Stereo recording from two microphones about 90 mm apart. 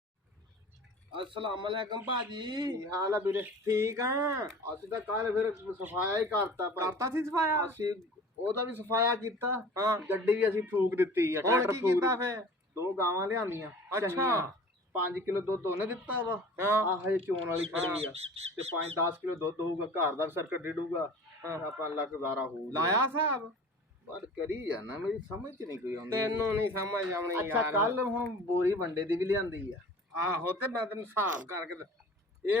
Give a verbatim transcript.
अस्सलाम वालेकुम भाजी, हाल है वीरे? ठीक हाँ। असं तो कल फिर सफाया ही करता करता सी सफाया असं ਉਹਦਾ ਵੀ ਸਫਾਇਆ ਕੀਤਾ। ਹਾਂ ਗੱਡੀ ਵੀ ਅਸੀਂ ਫੂਕ ਦਿੱਤੀ ਆ। ਟਰੈਕਟਰ ਫੂਕ ਦਿੱਤਾ। ਫੇ ਦੋ ਗਾਵਾਂ ਲਿਆਂਦੀਆਂ। ਅੱਛਾ पाँच किलो दुध ਉਹਨੇ ਦਿੱਤਾ ਵਾ। ਆਹ ਹਜੇ ਚੋਣ ਵਾਲੀ ਖੜੀ ਆ ਤੇ पाँच दस किलो ਦੁੱਧ ਹੋਊਗਾ। ਘਰ ਦਾ ਸਰਕਟ ਡਿਡੂਗਾ। ਆਪਾਂ ਲੱਖ ਗੁਜ਼ਾਰਾ ਹੋਊ। ਲਾਇਆ ਸਾਹਿਬ ਪਰ ਕਰੀ ਜਾਣਾ, ਮੇਰੀ ਸਮਝ ਚ ਨਹੀਂ ਕੋਈ ਆਉਂਦੀ। ਤੈਨੂੰ ਨਹੀਂ ਸਮਝ ਆਉਣੀ ਯਾਰ। ਅੱਛਾ ਕੱਲ ਹੁਣ ਬੋਰੀ ਵੰਡੇ ਦੀ ਵੀ ਲਿਆਂਦੀ ਆ। ਆਹੋ ਤੇ ਮੈਂ ਤੈਨੂੰ ਹਿਸਾਬ ਕਰਕੇ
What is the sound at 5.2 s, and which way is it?
A man's voice, 20° right (ahead or behind).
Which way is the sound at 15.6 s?
20° right (ahead or behind).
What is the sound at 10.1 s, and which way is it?
A man's voice, 20° right (ahead or behind).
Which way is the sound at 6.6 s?
30° right (ahead or behind).